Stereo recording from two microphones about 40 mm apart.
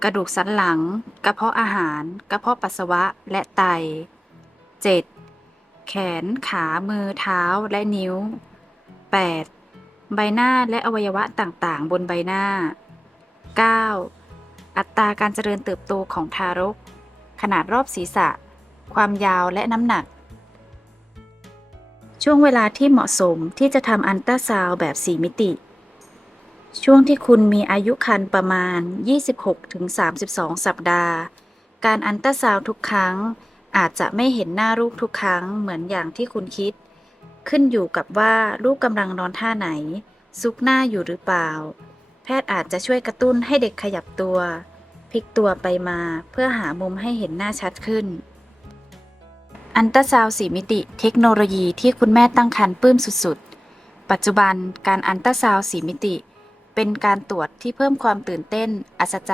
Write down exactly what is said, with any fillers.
กระดูกสันหลังกระเพาะอาหารกระเพาะปัสสาวะและไต เจ็ด. แขนขามือเท้าและนิ้ว แปด. ใบหน้าและอวัยวะต่างๆบนใบหน้า เก้า. อัตราการเจริญเติบโตของทารกขนาดรอบศีรษะความยาวและน้ำหนักช่วงเวลาที่เหมาะสมที่จะทำอัลตราซาวด์แบบสี่มิติช่วงที่คุณมีอายุครรภ์ประมาณ ยี่สิบหกถึงสามสิบสอง สัปดาห์การอัลตราซาวด์ทุกครั้งอาจจะไม่เห็นหน้าลูกทุกครั้งเหมือนอย่างที่คุณคิดขึ้นอยู่กับว่าลูกกำลังนอนท่าไหนซุกหน้าอยู่หรือเปล่าแพทย์อาจจะช่วยกระตุ้นให้เด็กขยับตัวพลิกตัวไปมาเพื่อหามุมให้เห็นหน้าชัดขึ้นอัลตราซาวด์สี่มิติเทคโนโลยีที่คุณแม่ตั้งครรภ์ปลื้มสุดๆปัจจุบันการอัลตราซาวด์สี่มิติเป็นการตรวจที่เพิ่มความตื่นเต้นอัศจรรย์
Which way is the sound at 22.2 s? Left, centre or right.
Centre.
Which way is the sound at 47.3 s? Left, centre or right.
Centre.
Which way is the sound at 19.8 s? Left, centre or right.
Centre.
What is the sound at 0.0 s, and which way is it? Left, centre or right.
A woman's voice, centre.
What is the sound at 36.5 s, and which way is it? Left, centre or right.
A woman's voice, centre.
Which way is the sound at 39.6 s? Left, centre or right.
Centre.